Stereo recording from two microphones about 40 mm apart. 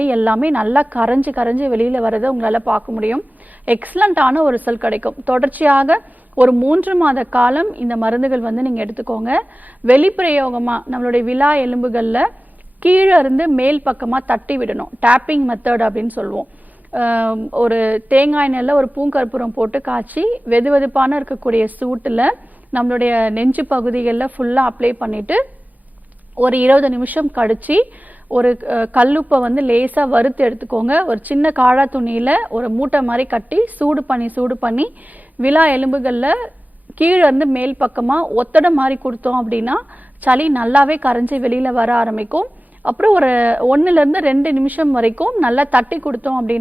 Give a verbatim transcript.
எல்லாமே நல்லா கரைஞ்சு கரைஞ்சு வெளியில் வரதை உங்களால் பார்க்க முடியும். எக்ஸலண்ட்டான ஒரு ரிசல்ட் கிடைக்கும். தொடர்ச்சியாக ஒரு மூன்று மாத காலம் இந்த மருந்துகள் வந்து நீங்கள் எடுத்துக்கோங்க. வெளிப்பிரயோகமாக நம்மளுடைய விலா எலும்புகளில் கீழே இருந்து மேல் பக்கமாக தட்டி விடணும். டேப்பிங் மெத்தட் அப்படின்னு சொல்லுவோம். ஒரு தேங்காய் எண்ணெயில் ஒரு பூங்கற்பூரம் போட்டு காய்ச்சி வெது வெதுப்பான இருக்கக்கூடிய சூட்டில் நம்மளுடைய நெஞ்சு பகுதிகளில் ஃபுல்லாக அப்ளை பண்ணிவிட்டு ஒரு இருபது நிமிஷம் கழிச்சு ஒரு கல்லுப்பை வந்து லேசாக வறுத்து எடுத்துக்கோங்க. ஒரு சின்ன காழா துணியில் ஒரு மூட்டை மாதிரி கட்டி சூடு பண்ணி சூடு பண்ணி விலா எலும்புகளில் கீழே இருந்து மேல் பக்கமாக ஒத்தடை மாதிரி கொடுத்தோம் அப்படின்னா சளி நல்லாவே கரைஞ்சி வெளியில் வர ஆரம்பிக்கும். அப்புறம் ஒரு ஒன்றுலேருந்து ரெண்டு நிமிஷம் வரைக்கும் நல்லா தட்டி கொடுத்தோம் அப்படின்னா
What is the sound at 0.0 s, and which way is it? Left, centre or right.
A woman's voice, right.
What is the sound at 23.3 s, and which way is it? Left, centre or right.
A woman's voice, right.